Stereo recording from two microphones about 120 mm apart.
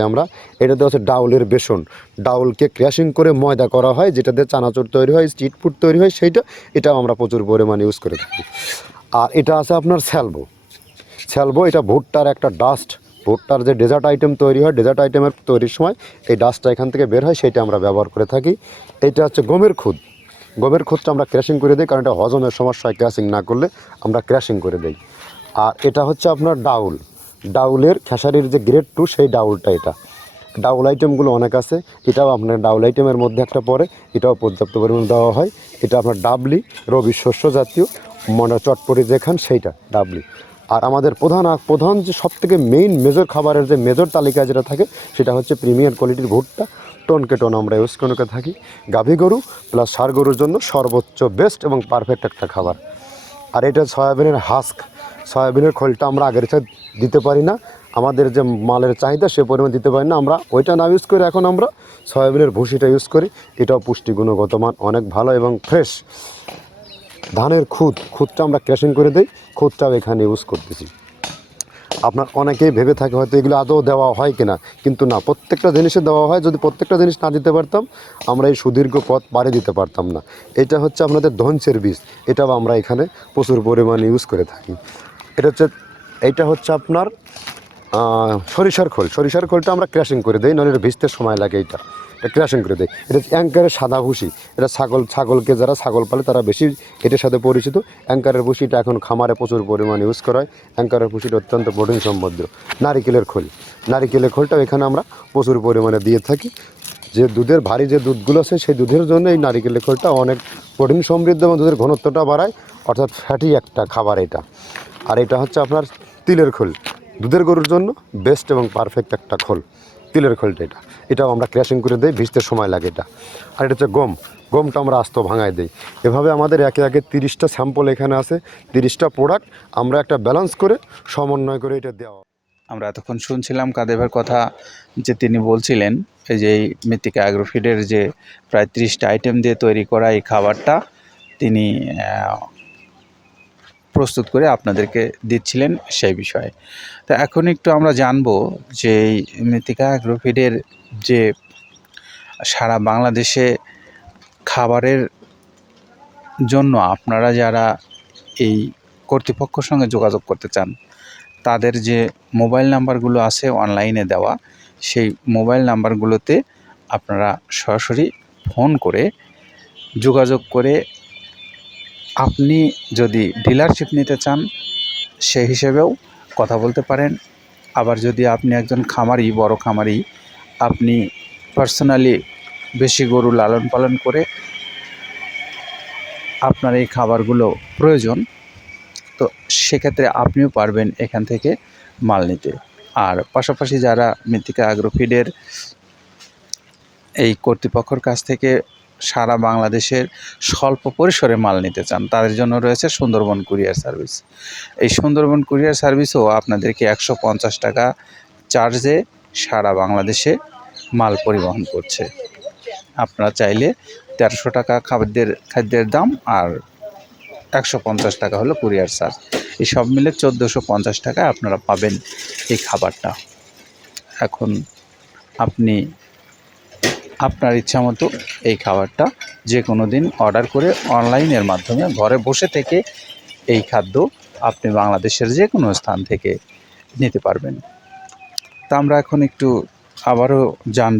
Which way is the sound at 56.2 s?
5° left (ahead or behind).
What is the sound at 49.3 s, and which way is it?
Speech, 30° left (ahead or behind).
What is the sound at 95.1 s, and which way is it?
Speech, 20° left (ahead or behind).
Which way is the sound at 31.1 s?
35° left (ahead or behind).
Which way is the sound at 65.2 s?
20° left (ahead or behind).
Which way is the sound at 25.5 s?
10° left (ahead or behind).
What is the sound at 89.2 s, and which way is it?
Speech, 10° left (ahead or behind).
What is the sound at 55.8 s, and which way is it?
Speech, 35° left (ahead or behind).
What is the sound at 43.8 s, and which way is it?
Speech, 20° left (ahead or behind).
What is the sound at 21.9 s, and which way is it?
Speech, 10° left (ahead or behind).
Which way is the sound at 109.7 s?
5° left (ahead or behind).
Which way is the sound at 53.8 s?
Centre (ahead or behind).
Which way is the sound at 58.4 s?
20° left (ahead or behind).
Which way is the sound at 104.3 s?
10° left (ahead or behind).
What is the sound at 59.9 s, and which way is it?
Speech, 15° left (ahead or behind).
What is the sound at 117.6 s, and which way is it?
Speech, 5° left (ahead or behind).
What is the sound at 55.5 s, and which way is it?
Speech, 20° left (ahead or behind).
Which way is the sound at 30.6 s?
20° left (ahead or behind).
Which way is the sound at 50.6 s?
25° left (ahead or behind).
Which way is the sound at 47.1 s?
15° left (ahead or behind).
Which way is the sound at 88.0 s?
5° left (ahead or behind).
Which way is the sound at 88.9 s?
20° left (ahead or behind).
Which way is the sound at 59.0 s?
40° left (ahead or behind).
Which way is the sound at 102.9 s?
25° left (ahead or behind).